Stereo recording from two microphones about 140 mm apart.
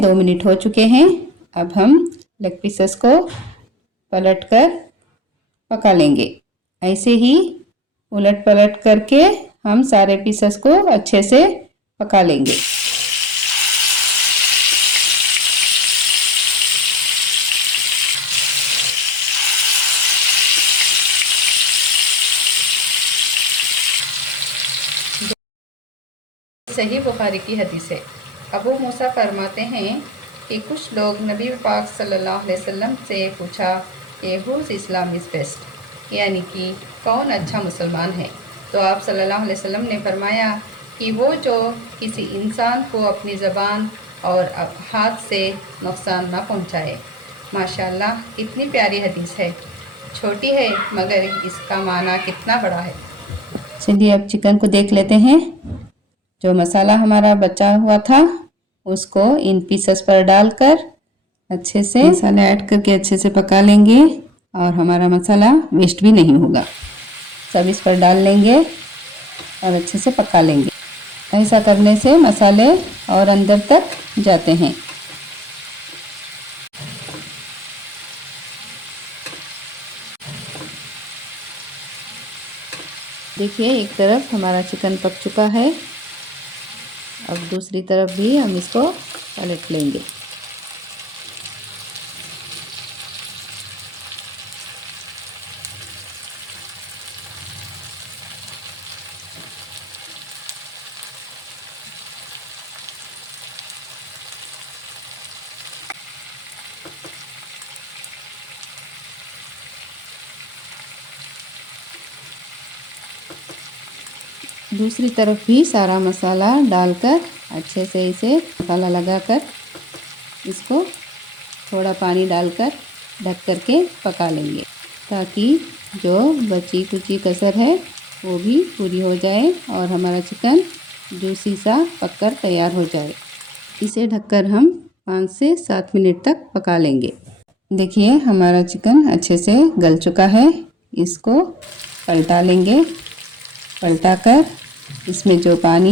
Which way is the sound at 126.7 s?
40° right (ahead or behind).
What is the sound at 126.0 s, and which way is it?
Frying, 45° right (ahead or behind).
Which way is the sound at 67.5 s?
40° right (ahead or behind).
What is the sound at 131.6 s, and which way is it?
A woman's voice, 40° right (ahead or behind).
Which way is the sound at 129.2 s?
40° right (ahead or behind).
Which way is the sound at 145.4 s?
40° right (ahead or behind).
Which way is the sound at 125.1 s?
40° right (ahead or behind).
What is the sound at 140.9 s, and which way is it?
Frying, 45° right (ahead or behind).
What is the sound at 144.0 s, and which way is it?
Frying, 40° right (ahead or behind).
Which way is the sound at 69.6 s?
40° right (ahead or behind).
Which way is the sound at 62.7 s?
45° right (ahead or behind).